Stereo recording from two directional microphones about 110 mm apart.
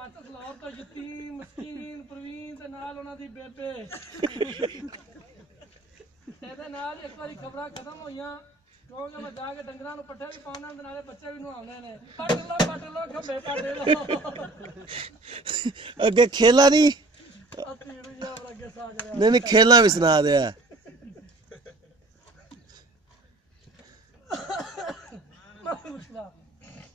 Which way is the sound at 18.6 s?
15° left (ahead or behind).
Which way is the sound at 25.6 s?
10° left (ahead or behind).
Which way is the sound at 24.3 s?
Centre (ahead or behind).